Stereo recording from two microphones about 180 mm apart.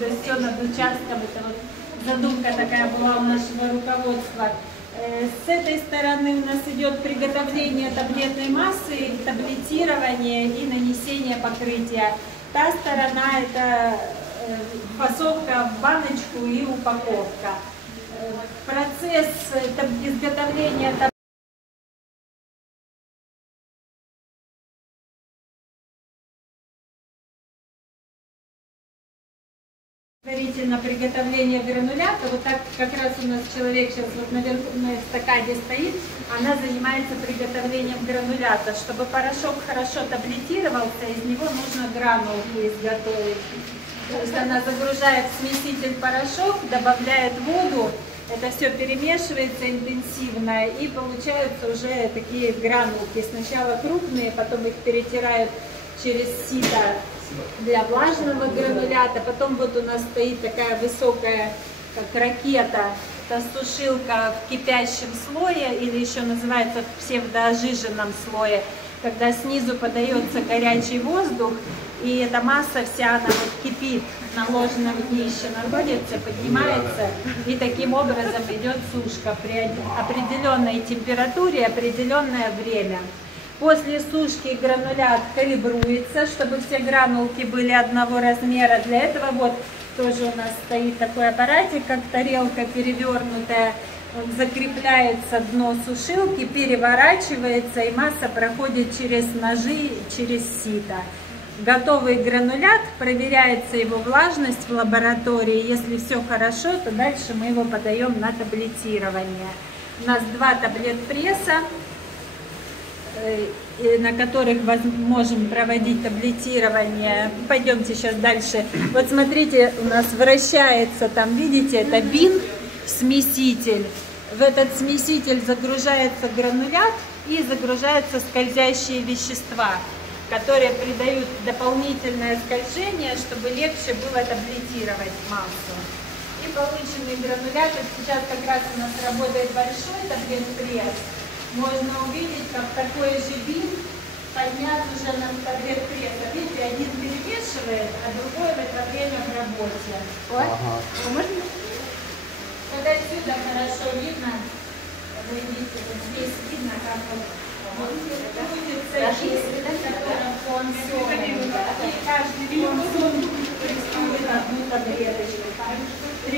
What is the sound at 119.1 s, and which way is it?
A woman's voice, 20° right (ahead or behind).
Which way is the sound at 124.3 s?
20° left (ahead or behind).